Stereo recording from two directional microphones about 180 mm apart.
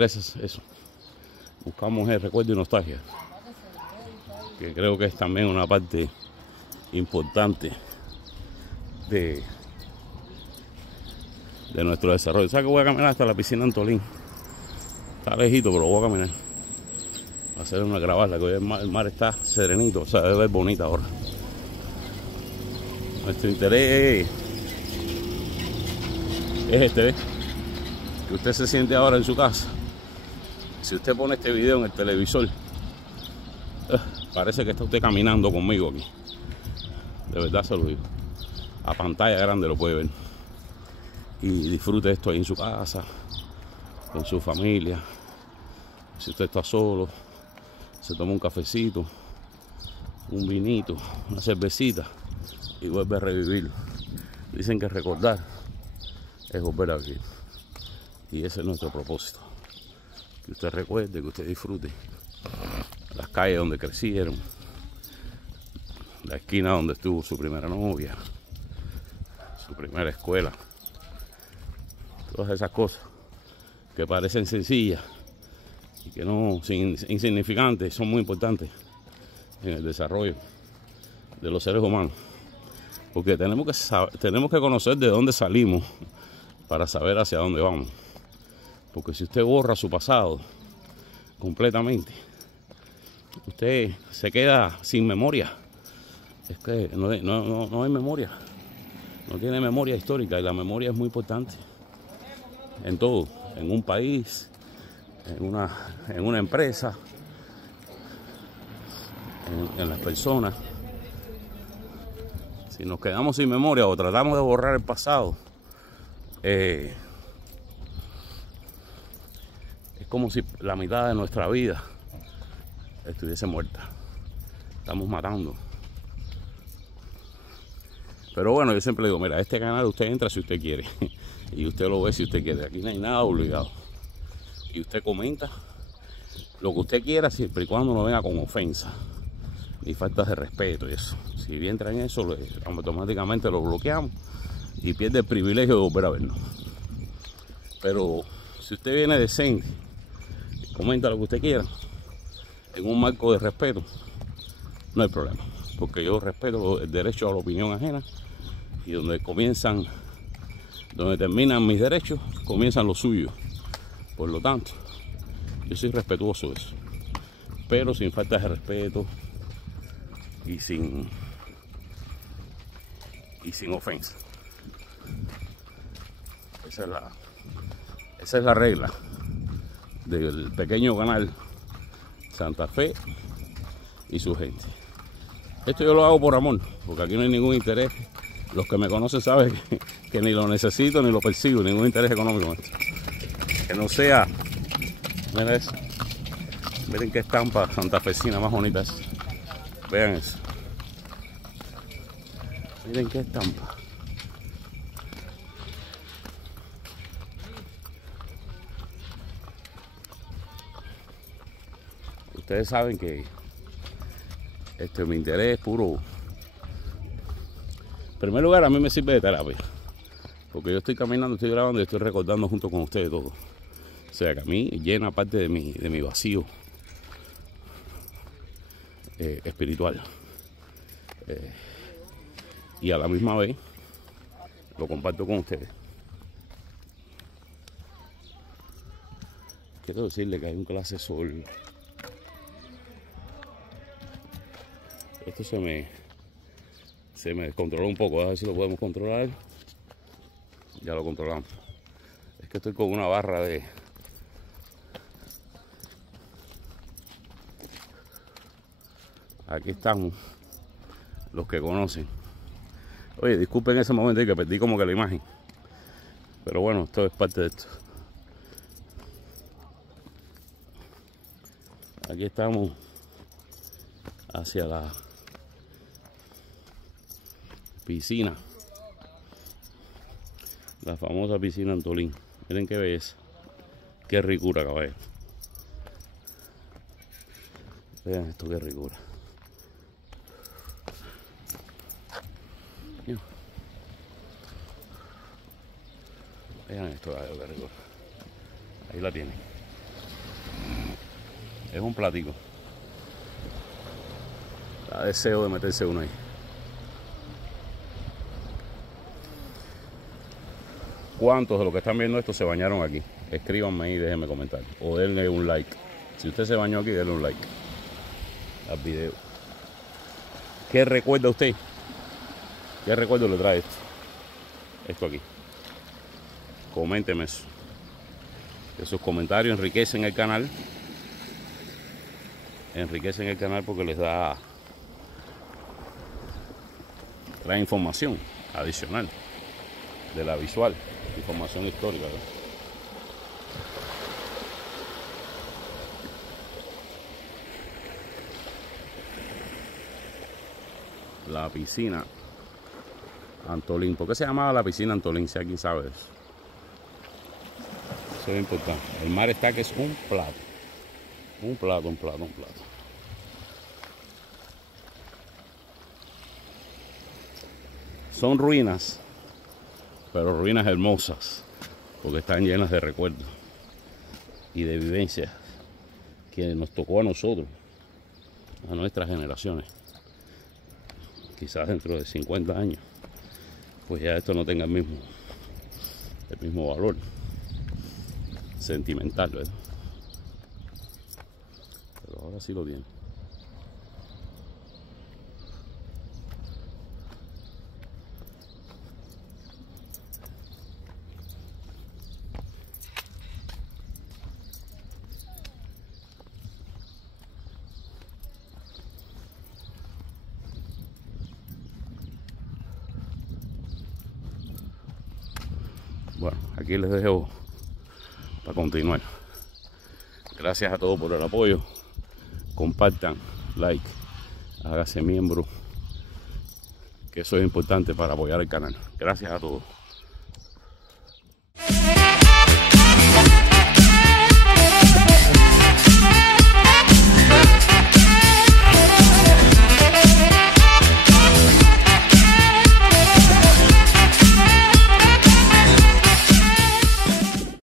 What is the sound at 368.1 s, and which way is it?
Speech, 10° left (ahead or behind).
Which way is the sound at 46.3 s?
40° left (ahead or behind).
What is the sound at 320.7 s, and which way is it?
Speech, 15° left (ahead or behind).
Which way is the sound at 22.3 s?
30° right (ahead or behind).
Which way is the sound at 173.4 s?
10° left (ahead or behind).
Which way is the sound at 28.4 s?
25° left (ahead or behind).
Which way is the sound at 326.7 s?
5° left (ahead or behind).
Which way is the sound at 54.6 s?
5° left (ahead or behind).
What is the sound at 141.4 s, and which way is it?
Speech, 25° left (ahead or behind).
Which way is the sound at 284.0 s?
45° left (ahead or behind).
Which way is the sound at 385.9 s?
40° left (ahead or behind).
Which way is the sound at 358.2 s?
40° right (ahead or behind).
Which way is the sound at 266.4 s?
15° left (ahead or behind).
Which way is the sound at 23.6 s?
25° left (ahead or behind).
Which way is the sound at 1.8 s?
45° left (ahead or behind).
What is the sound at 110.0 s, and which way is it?
Speech, 30° left (ahead or behind).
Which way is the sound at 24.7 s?
40° right (ahead or behind).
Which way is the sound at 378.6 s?
40° left (ahead or behind).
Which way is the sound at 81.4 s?
35° left (ahead or behind).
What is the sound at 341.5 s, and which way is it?
Speech, 30° right (ahead or behind).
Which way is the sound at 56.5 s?
20° left (ahead or behind).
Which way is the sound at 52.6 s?
25° left (ahead or behind).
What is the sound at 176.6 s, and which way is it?
Speech, 15° left (ahead or behind).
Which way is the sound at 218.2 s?
35° left (ahead or behind).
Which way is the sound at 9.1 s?
15° left (ahead or behind).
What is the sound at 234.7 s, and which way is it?
Speech, 10° left (ahead or behind).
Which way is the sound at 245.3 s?
45° left (ahead or behind).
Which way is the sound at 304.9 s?
15° left (ahead or behind).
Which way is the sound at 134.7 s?
30° left (ahead or behind).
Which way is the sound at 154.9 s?
30° left (ahead or behind).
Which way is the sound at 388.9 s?
30° left (ahead or behind).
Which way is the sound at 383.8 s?
45° left (ahead or behind).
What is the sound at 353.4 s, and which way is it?
Speech, 20° left (ahead or behind).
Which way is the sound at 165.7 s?
40° left (ahead or behind).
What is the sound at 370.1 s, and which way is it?
Speech, 40° left (ahead or behind).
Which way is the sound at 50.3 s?
40° left (ahead or behind).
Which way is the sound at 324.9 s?
5° left (ahead or behind).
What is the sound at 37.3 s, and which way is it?
Speech, 35° left (ahead or behind).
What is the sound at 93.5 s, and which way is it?
Speech, 40° left (ahead or behind).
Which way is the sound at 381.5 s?
50° left (ahead or behind).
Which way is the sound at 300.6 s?
5° right (ahead or behind).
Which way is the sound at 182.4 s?
25° left (ahead or behind).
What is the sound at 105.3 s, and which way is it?
Speech, 20° left (ahead or behind).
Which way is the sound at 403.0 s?
Centre (ahead or behind).